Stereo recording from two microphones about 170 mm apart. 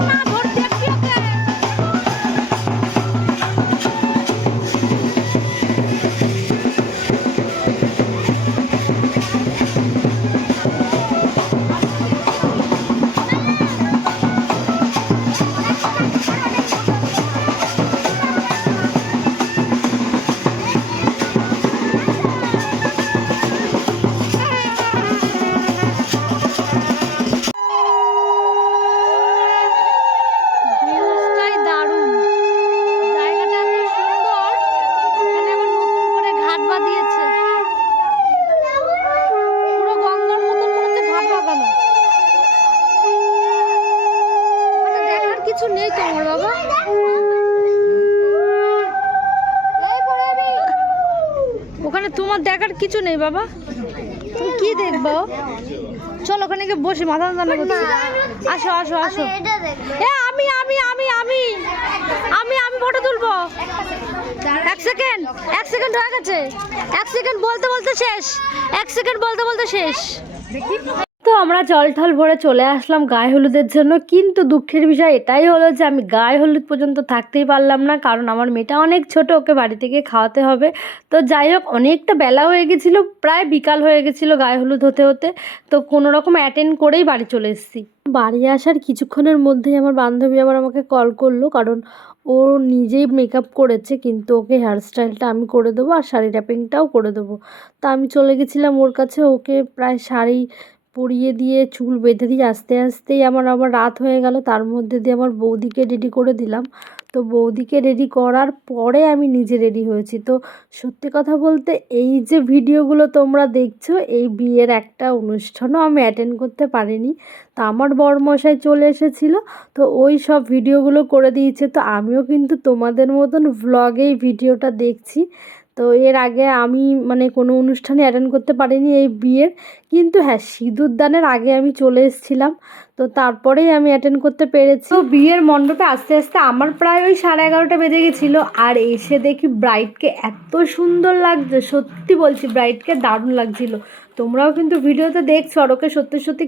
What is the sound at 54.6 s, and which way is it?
A man's voice, 5° right (ahead or behind).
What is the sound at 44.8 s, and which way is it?
Children playing, 25° right (ahead or behind).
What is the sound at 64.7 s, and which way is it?
Speech, 5° right (ahead or behind).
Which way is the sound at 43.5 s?
55° right (ahead or behind).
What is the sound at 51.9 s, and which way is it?
Speech, 5° left (ahead or behind).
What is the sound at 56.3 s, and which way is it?
A man's voice, 15° right (ahead or behind).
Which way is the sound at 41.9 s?
90° right.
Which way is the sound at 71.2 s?
15° right (ahead or behind).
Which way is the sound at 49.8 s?
20° right (ahead or behind).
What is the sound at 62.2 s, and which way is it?
Chatter, centre (ahead or behind).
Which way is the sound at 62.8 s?
5° right (ahead or behind).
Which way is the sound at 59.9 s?
Centre (ahead or behind).